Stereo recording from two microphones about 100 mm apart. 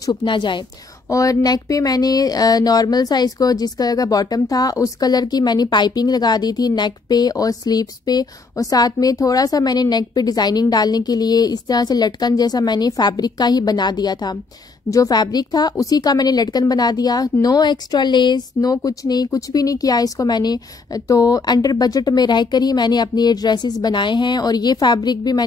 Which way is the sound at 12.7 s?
45° left (ahead or behind).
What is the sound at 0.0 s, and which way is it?
A woman's voice, 50° left (ahead or behind).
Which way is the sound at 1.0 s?
35° left (ahead or behind).